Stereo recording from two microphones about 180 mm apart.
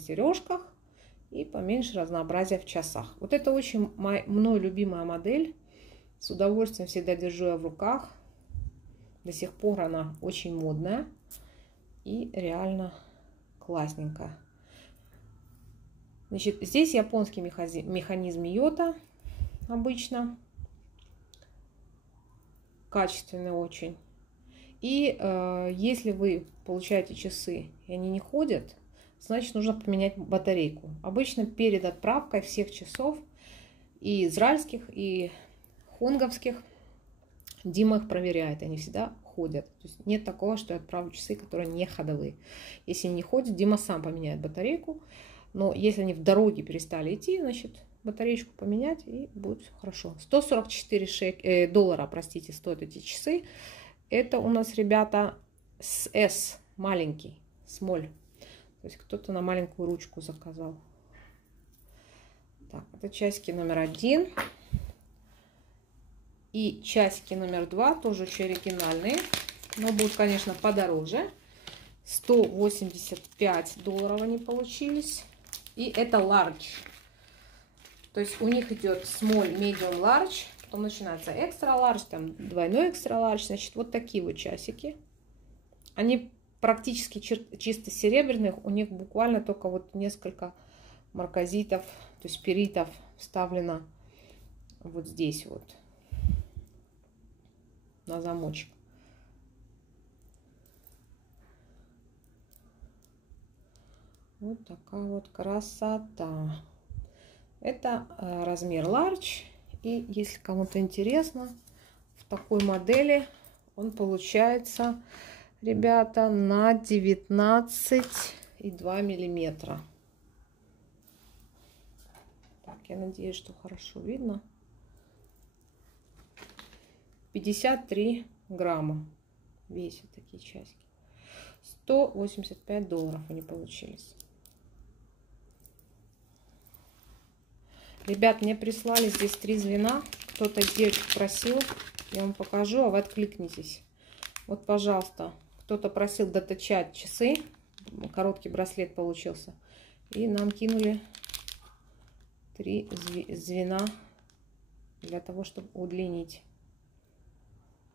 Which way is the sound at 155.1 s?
40° right (ahead or behind).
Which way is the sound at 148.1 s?
40° right (ahead or behind).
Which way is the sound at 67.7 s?
60° right (ahead or behind).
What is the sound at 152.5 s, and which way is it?
Speech, 40° right (ahead or behind).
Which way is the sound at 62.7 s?
45° right (ahead or behind).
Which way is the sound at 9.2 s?
45° right (ahead or behind).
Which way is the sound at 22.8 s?
45° right (ahead or behind).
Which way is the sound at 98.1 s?
45° right (ahead or behind).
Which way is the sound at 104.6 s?
35° right (ahead or behind).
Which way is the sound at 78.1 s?
65° right (ahead or behind).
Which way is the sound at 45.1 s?
35° right (ahead or behind).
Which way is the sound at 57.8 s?
40° right (ahead or behind).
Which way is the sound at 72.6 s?
55° right (ahead or behind).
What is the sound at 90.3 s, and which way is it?
Speech, 40° right (ahead or behind).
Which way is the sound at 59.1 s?
40° right (ahead or behind).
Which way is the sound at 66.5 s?
50° right (ahead or behind).